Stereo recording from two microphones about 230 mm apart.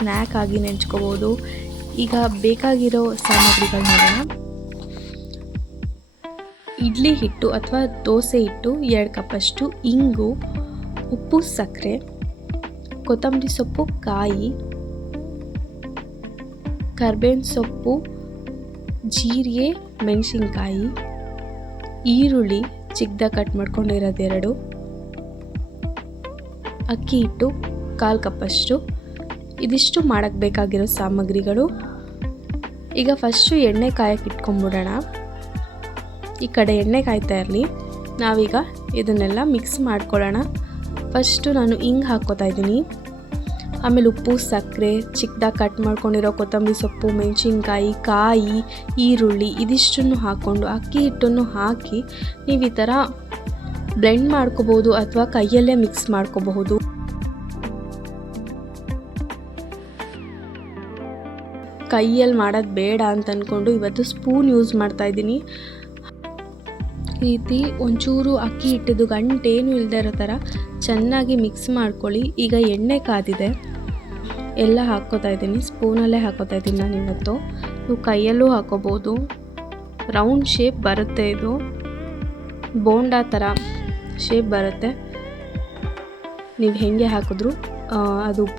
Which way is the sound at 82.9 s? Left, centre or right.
Centre.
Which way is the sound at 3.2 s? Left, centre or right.
Centre.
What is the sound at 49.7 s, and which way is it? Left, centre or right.
A woman's voice, centre.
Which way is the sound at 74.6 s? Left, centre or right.
Centre.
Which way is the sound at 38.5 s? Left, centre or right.
Centre.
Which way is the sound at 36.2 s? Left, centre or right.
Centre.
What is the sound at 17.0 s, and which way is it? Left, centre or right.
A woman's voice, centre.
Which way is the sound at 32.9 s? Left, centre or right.
Centre.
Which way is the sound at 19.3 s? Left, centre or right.
Right.